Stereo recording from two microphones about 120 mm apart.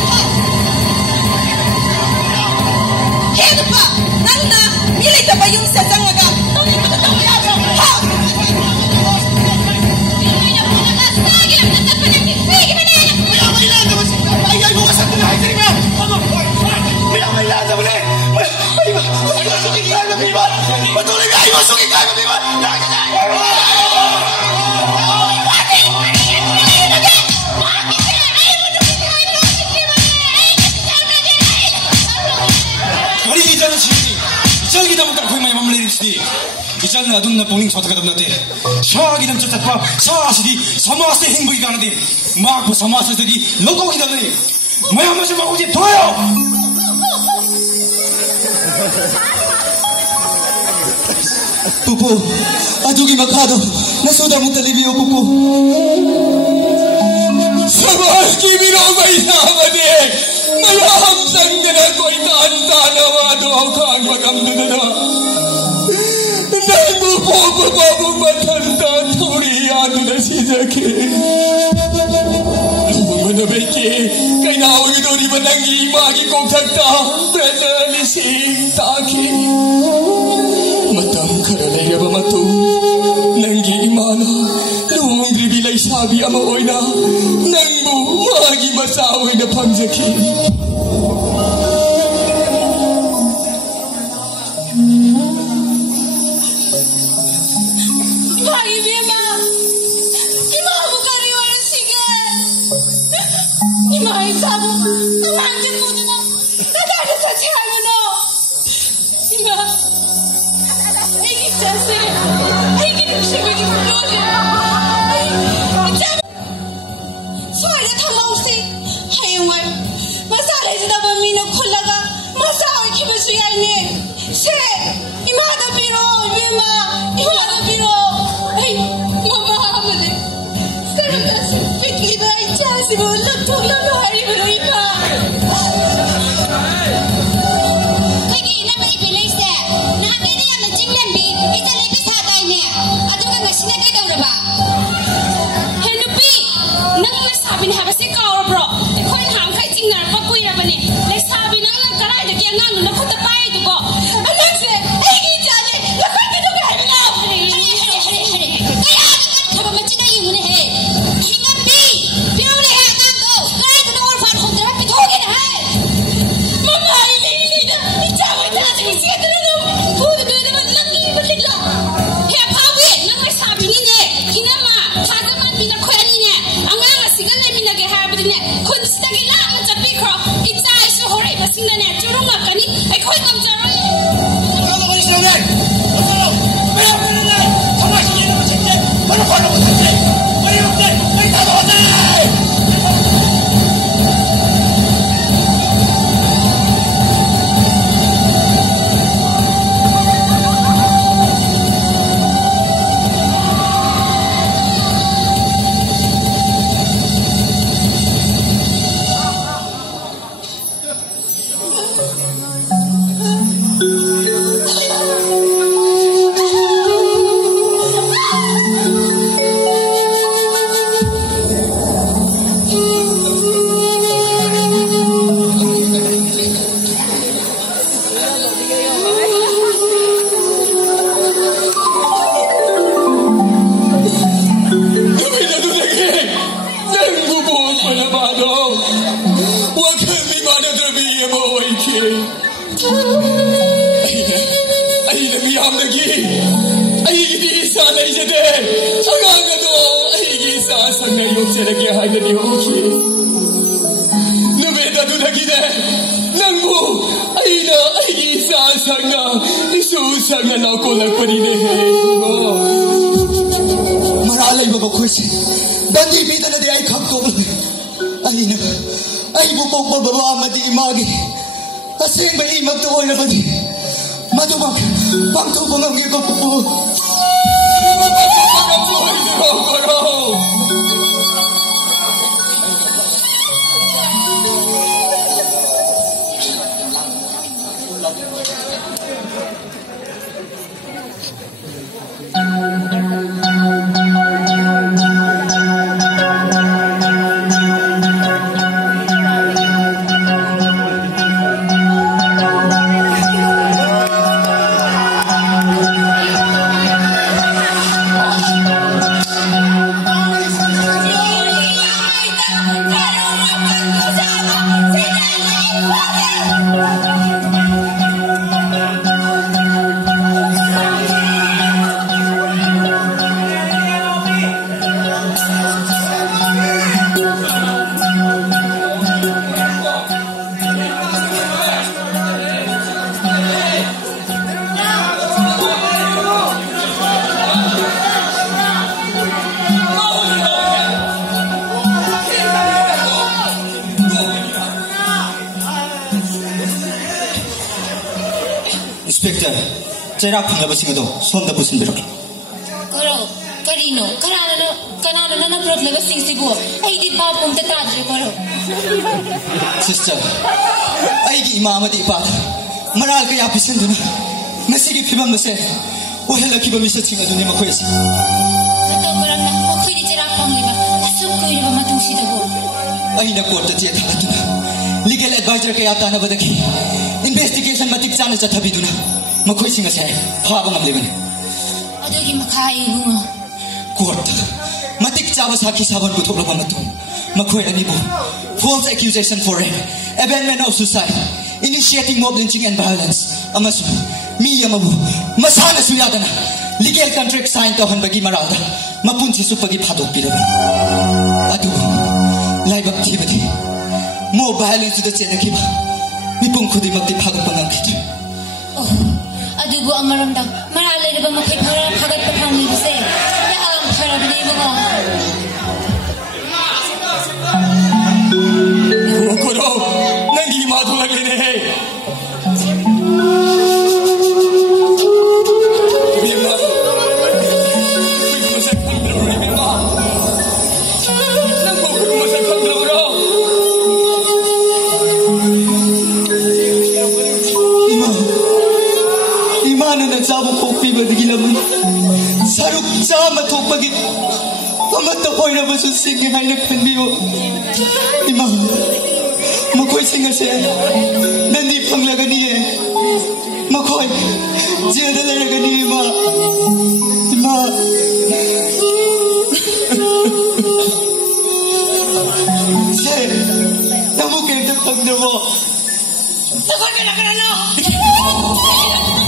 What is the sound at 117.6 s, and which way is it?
Music, 50° right (ahead or behind).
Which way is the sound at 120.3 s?
45° right (ahead or behind).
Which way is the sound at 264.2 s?
45° right (ahead or behind).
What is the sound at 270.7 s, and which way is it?
Music, 45° right (ahead or behind).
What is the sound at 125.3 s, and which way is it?
Music, 45° right (ahead or behind).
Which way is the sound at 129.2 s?
45° right (ahead or behind).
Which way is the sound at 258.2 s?
40° right (ahead or behind).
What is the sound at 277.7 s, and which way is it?
Music, 50° right (ahead or behind).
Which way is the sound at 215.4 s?
45° right (ahead or behind).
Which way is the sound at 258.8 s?
40° right (ahead or behind).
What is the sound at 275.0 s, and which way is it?
Music, 45° right (ahead or behind).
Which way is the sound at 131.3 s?
45° right (ahead or behind).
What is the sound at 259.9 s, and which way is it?
Music, 45° right (ahead or behind).